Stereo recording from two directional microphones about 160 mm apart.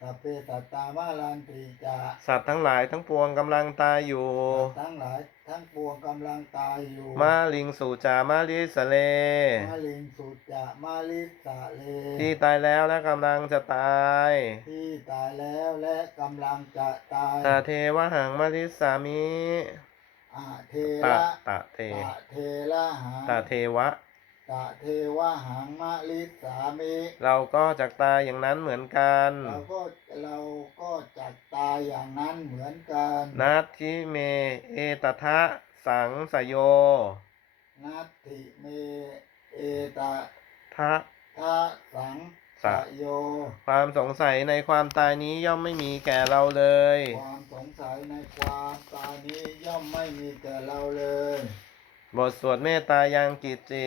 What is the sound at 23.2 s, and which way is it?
Speech, 5° right (ahead or behind).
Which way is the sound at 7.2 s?
5° right (ahead or behind).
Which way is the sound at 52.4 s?
Centre (ahead or behind).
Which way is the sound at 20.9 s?
5° right (ahead or behind).